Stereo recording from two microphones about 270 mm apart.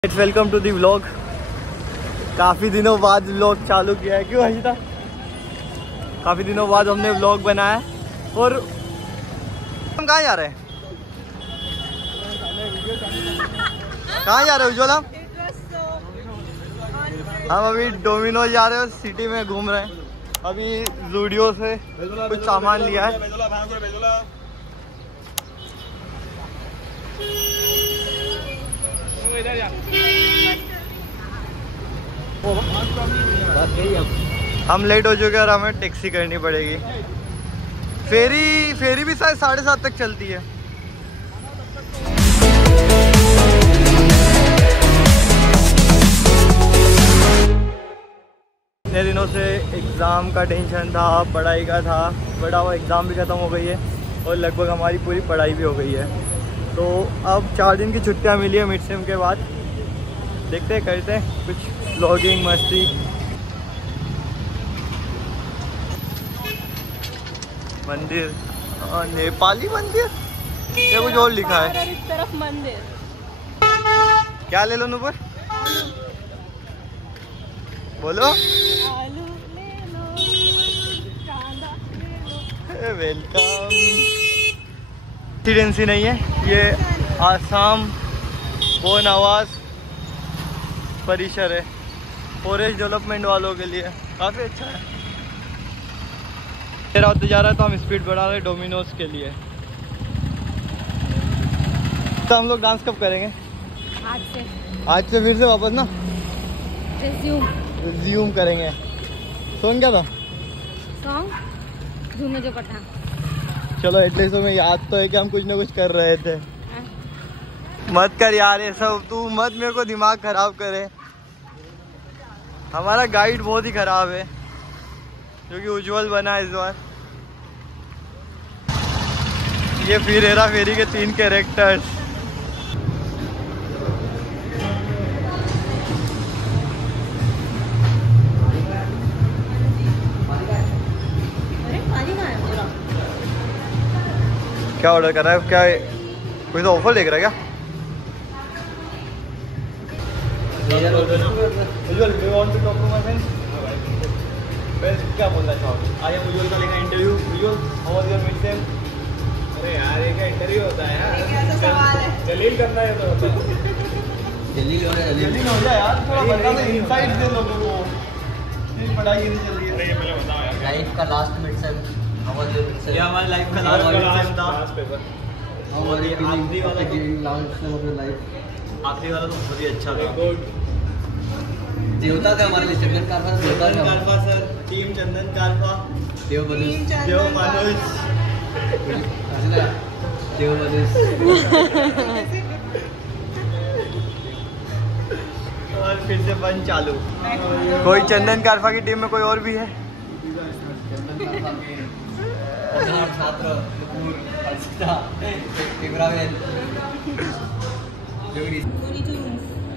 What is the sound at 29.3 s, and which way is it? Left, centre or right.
Speech, right.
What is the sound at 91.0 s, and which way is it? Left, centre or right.
Speech, centre.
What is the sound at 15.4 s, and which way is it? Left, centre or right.
Vehicle, right.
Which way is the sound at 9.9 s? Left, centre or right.
Centre.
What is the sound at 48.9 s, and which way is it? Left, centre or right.
Speech, centre.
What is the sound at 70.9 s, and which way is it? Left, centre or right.
Speech, centre.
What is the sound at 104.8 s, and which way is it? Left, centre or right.
Speech, centre.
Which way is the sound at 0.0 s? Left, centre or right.
Centre.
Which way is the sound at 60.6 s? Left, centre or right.
Centre.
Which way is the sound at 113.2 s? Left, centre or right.
Centre.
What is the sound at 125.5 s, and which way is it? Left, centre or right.
Speech, centre.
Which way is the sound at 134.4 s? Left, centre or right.
Centre.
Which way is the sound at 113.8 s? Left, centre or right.
Centre.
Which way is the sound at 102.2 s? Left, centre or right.
Centre.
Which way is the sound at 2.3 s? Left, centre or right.
Centre.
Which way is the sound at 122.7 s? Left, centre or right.
Centre.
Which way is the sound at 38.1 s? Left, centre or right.
Centre.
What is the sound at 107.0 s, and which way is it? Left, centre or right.
Speech, centre.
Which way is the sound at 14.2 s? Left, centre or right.
Centre.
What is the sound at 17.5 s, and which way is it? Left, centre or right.
Speech, centre.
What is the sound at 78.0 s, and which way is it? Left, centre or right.
Speech, centre.